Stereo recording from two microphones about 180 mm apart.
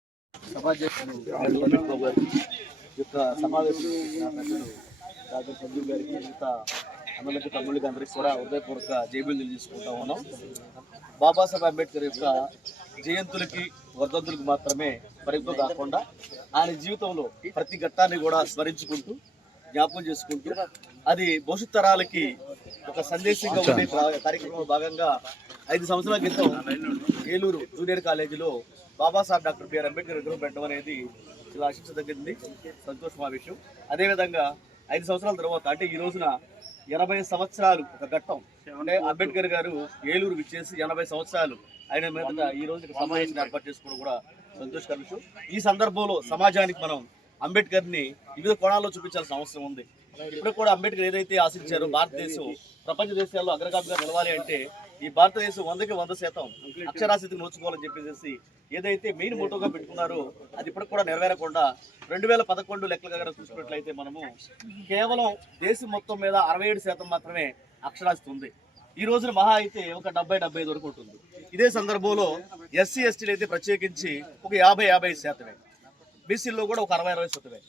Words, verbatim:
సభాధ్యక్షులు యొక్క సమావేశం డాక్టర్ సంజీవ్ గారికి మిగతా అన్నలకి తమ్ముళ్ళకి అందరికీ కూడా హృదయపూర్వక జైబీలు తెలియజేసుకుంటా ఉన్నాం. బాబాసాహెబ్ అంబేద్కర్ యొక్క జయంతులకి వర్ధంతులకి మాత్రమే పరిమితం కాకుండా ఆయన జీవితంలో ప్రతి ఘట్టాన్ని కూడా స్మరించుకుంటూ జ్ఞాపకం చేసుకుంటూ అది భవిష్యత్ తరాలకి ఒక సందేశంగా ఉండే కార్యక్రమంలో భాగంగా ఐదు సంవత్సరాల క్రితం ఏలూరు జూనియర్ కాలేజీలో బాబాసాహెబ్ డాక్టర్ బిఆర్ అంబేద్కర్ విగ్రహం పెట్టడం అనేది ఇలా ఆశించదగ్గింది, సంతోషం ఆ విషయం. అదేవిధంగా ఐదు సంవత్సరాల తర్వాత అంటే ఈ రోజున ఎనభై సంవత్సరాలు ఒక ఘట్టం అంటే అంబేద్కర్ గారు ఏలూరు విచ్చేసి ఎనభై సంవత్సరాలు ఆయన మీద ఈ రోజు సమావేశం ఏర్పాటు చేసుకోవడం కూడా సంతోషకర విషయం. ఈ సందర్భంలో సమాజానికి మనం అంబేద్కర్ని వివిధ కోణాల్లో చూపించాల్సిన అవసరం ఉంది. ఇప్పుడు కూడా అంబేద్కర్ ఏదైతే ఆశించారో భారతదేశం ప్రపంచ దేశాల్లో అగ్రగామిగా నిలవాలి అంటే ఈ భారతదేశం వందకి వంద శాతం అక్షరాస్యతకు నోచుకోవాలని చెప్పేసి ఏదైతే మెయిన్ మోటోగా పెట్టుకున్నారో అది ఇప్పటికి కూడా నెరవేరకుండా రెండు వేల పదకొండు లెక్కలుగా చూసుకున్నట్లయితే మనము కేవలం దేశం మొత్తం మీద అరవై ఏడు శాతం మాత్రమే అక్షరాస్యత ఉంది. ఈ రోజున మహా అయితే ఒక డెబ్బై డెబ్బై ఐదు వరకు ఉంటుంది. ఇదే సందర్భంలో ఎస్సీ ఎస్టీలు అయితే ప్రత్యేకించి ఒక యాభై యాభై శాతమే, బీసీల్లో కూడా ఒక అరవై అరవై శాతమే.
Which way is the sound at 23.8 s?
20° left (ahead or behind).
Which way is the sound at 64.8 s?
20° right (ahead or behind).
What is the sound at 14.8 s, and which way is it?
Speech, 10° left (ahead or behind).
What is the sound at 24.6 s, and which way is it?
Speech, 10° left (ahead or behind).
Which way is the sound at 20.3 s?
5° right (ahead or behind).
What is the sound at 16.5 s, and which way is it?
Speech, 15° left (ahead or behind).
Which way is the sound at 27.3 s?
15° left (ahead or behind).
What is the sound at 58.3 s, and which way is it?
A man's voice, 15° left (ahead or behind).